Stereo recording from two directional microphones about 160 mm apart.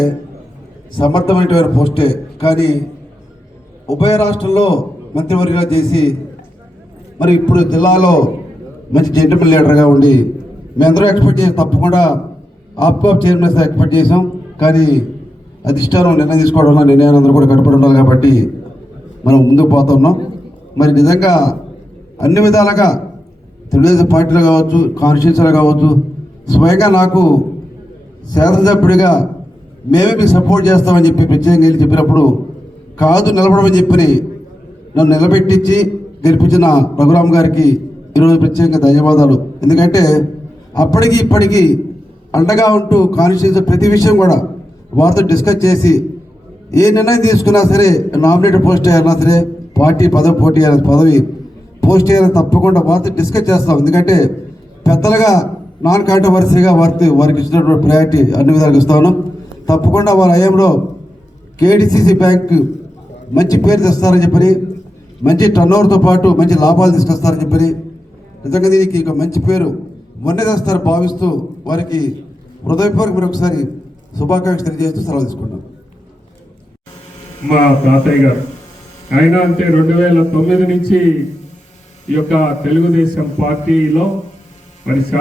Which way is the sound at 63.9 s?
20° left (ahead or behind).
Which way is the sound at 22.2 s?
20° left (ahead or behind).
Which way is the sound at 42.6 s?
25° left (ahead or behind).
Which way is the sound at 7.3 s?
25° left (ahead or behind).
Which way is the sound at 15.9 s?
20° left (ahead or behind).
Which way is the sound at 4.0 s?
35° left (ahead or behind).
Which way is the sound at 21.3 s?
20° left (ahead or behind).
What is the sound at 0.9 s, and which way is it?
A man's voice, 30° left (ahead or behind).